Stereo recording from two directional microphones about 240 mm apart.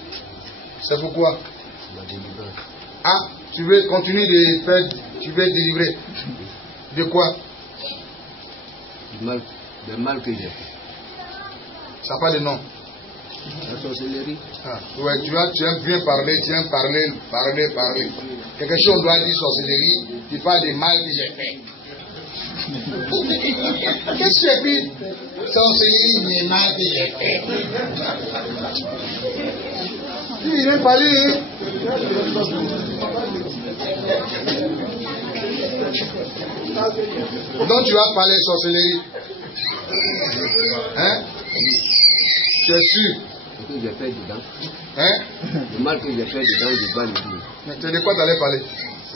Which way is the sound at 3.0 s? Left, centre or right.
Centre.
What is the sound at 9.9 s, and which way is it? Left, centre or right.
A man's voice, centre.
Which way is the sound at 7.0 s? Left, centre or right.
Centre.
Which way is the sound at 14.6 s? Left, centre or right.
Centre.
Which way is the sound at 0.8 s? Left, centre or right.
Left.